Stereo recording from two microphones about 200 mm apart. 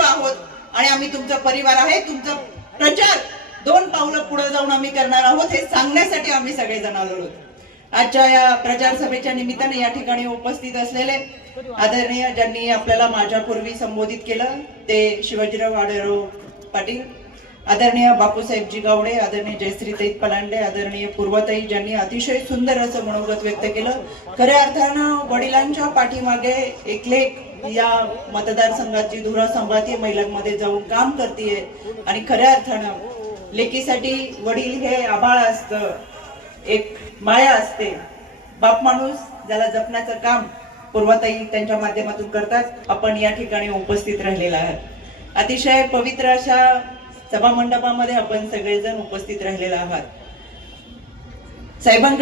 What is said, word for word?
आहोत आणि आम्ही तुमचा परिवार आहे, तुमचा प्रचार दोन पावलं पुढे जाऊन आम्ही करणार आहोत हे सांगण्यासाठी आम्ही सगळेजण आलो आहोत. आजच्या या प्रचार सभेच्या निमित्ताने या ठिकाणी उपस्थित असलेले आदरणीय ज्यांनी आपल्याला माझ्यापूर्वी संबोधित केलं ते शिवाजीराव आढळराव पाटील, आदरणीय बापूसाहेबजी गावडे, आदरणीय जयश्रीताई पलांडे, आदरणीय पूर्वताई ज्यांनी अतिशय सुंदर असं मनोगत व्यक्त केलं. खऱ्या अर्थानं वडिलांच्या पाठीमागे एक लेक या मतदारसंघाची धुरा सांभाळते, महिलांमध्ये जाऊन काम करते आणि खऱ्या अर्थानं लेकीसाठी वडील हे आभाळ असतं, एक माया असते. बाप माणूस ज्याला जपण्याचं काम पूर्वताई त्यांच्या माध्यमातून करतात. आपण या ठिकाणी उपस्थित राहिलेला आहात. अतिशय पवित्र अशा सभा मंडपामध्ये आपण सगळेजण उपस्थित राहिलेला आहात. साहेबांकडे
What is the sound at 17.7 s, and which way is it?
Speech, 45° right (ahead or behind).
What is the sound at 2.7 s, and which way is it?
A man's voice, 45° right (ahead or behind).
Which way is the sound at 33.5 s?
45° right (ahead or behind).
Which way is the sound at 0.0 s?
45° right (ahead or behind).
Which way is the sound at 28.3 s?
45° right (ahead or behind).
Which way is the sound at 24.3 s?
45° right (ahead or behind).